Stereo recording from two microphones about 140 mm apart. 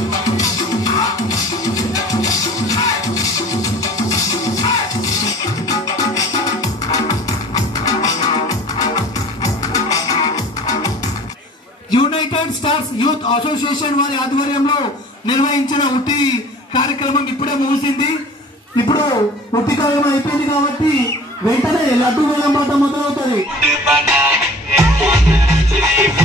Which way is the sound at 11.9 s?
35° left (ahead or behind).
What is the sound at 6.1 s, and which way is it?
Music, 25° left (ahead or behind).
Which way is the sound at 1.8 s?
25° left (ahead or behind).